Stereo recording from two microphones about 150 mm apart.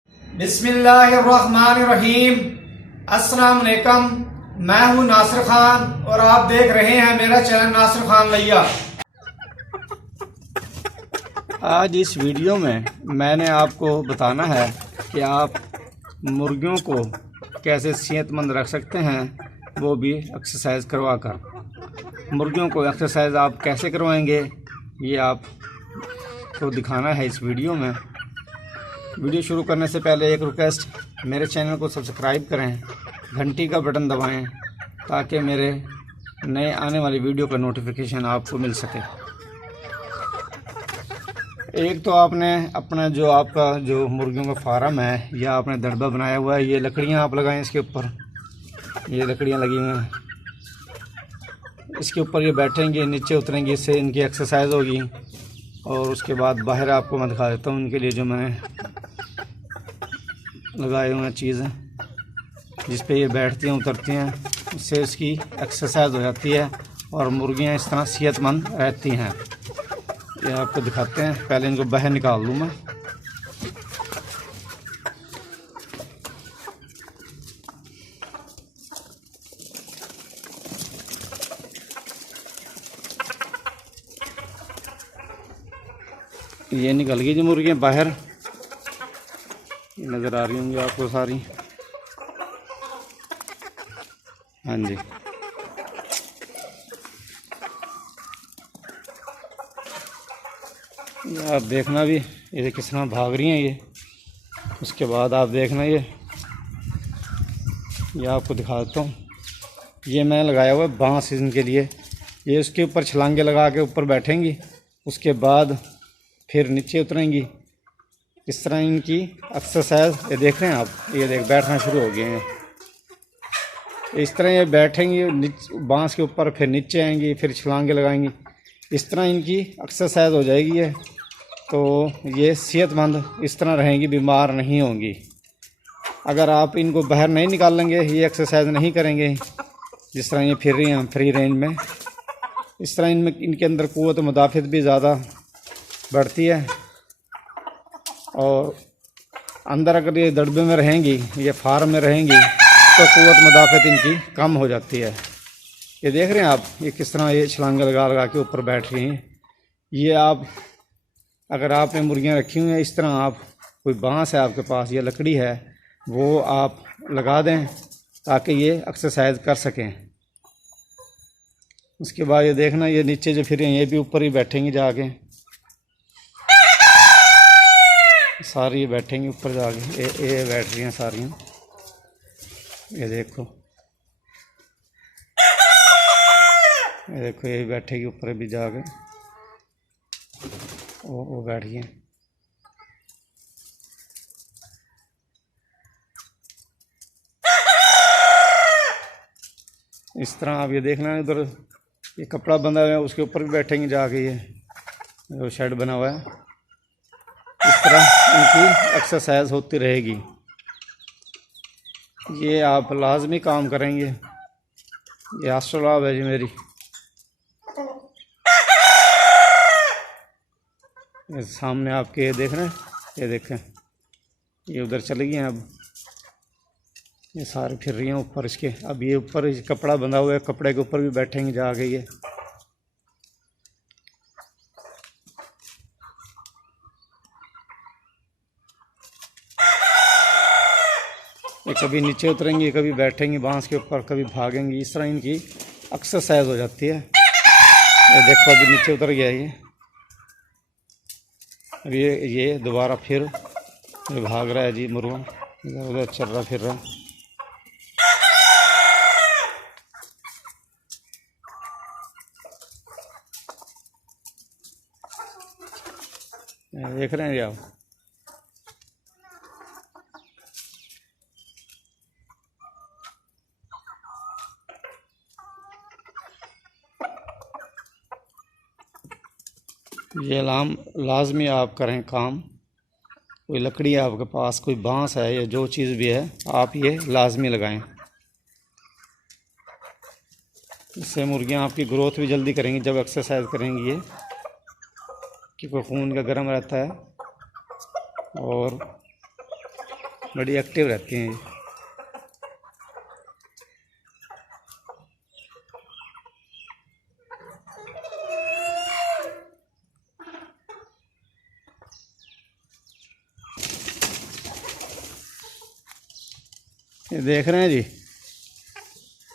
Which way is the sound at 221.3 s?
Centre (ahead or behind).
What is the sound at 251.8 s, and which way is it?
Speech, 5° left (ahead or behind).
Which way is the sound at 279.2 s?
25° left (ahead or behind).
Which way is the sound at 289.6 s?
35° right (ahead or behind).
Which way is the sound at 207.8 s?
5° right (ahead or behind).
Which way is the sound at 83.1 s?
5° right (ahead or behind).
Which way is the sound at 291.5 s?
5° left (ahead or behind).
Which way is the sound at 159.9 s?
5° left (ahead or behind).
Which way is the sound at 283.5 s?
10° left (ahead or behind).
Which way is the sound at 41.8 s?
Centre (ahead or behind).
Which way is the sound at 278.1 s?
Centre (ahead or behind).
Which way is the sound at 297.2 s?
15° right (ahead or behind).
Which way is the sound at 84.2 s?
55° right (ahead or behind).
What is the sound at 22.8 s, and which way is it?
Speech, centre (ahead or behind).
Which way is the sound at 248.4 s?
10° left (ahead or behind).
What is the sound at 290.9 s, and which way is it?
Bird, 5° left (ahead or behind).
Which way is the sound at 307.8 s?
45° right (ahead or behind).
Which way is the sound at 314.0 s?
60° left (ahead or behind).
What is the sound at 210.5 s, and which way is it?
Chicken, 65° left (ahead or behind).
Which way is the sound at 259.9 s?
30° left (ahead or behind).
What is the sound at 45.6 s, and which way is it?
Speech, centre (ahead or behind).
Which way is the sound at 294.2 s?
10° right (ahead or behind).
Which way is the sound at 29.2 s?
Centre (ahead or behind).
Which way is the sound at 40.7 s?
30° left (ahead or behind).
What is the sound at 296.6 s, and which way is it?
Speech, 10° left (ahead or behind).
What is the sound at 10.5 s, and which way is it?
Chicken, 60° left (ahead or behind).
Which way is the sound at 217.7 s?
45° left (ahead or behind).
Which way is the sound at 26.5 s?
Centre (ahead or behind).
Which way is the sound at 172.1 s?
Centre (ahead or behind).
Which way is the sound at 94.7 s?
15° left (ahead or behind).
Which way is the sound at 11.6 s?
5° right (ahead or behind).